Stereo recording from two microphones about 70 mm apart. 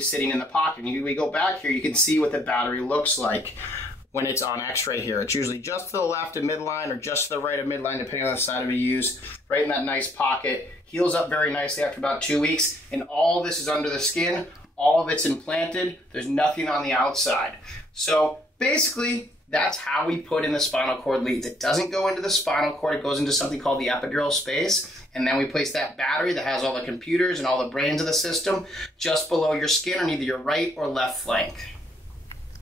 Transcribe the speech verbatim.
sitting in the pocket. And we go back here, you can see what the battery looks like when it's on X-ray here. It's usually just to the left of midline or just to the right of midline, depending on the side of it you use, right in that nice pocket. Heals up very nicely after about two weeks, and all this is under the skin. All of it's implanted. There's nothing on the outside. So basically, that's how we put in the spinal cord leads. It doesn't go into the spinal cord. It goes into something called the epidural space. And then we place that battery that has all the computers and all the brains of the system just below your skin on either your right or left flank.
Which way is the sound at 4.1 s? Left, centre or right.
Left.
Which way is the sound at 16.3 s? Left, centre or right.
Centre.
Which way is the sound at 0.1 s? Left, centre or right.
Centre.